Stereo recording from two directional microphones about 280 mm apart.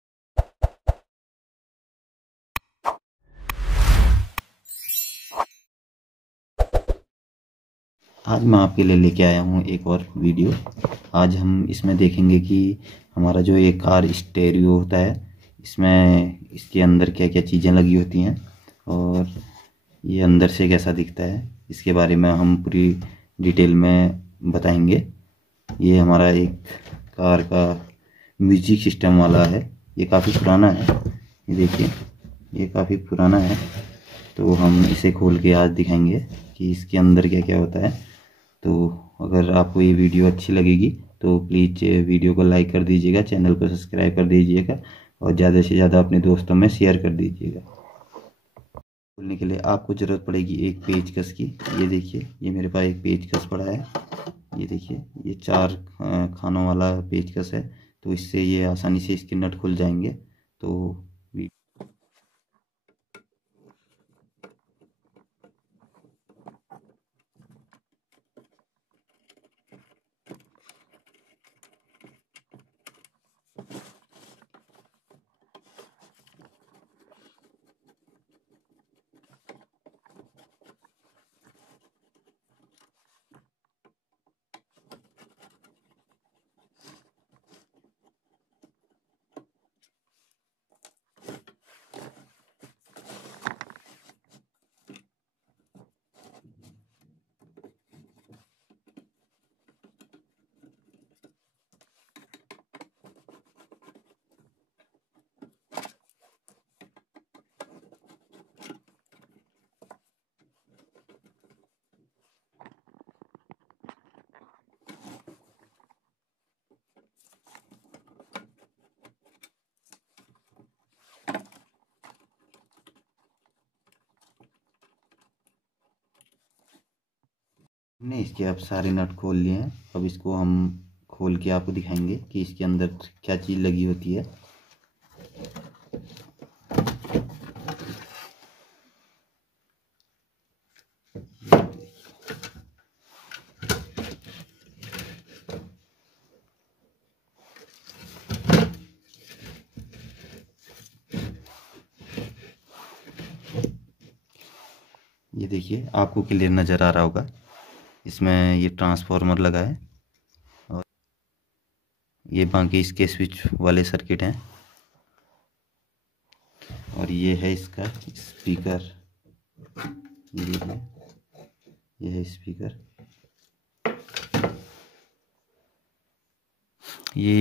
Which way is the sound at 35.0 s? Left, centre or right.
Centre.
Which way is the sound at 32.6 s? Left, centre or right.
Centre.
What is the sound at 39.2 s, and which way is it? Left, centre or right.
Speech, centre.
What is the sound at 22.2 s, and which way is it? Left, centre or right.
Speech, centre.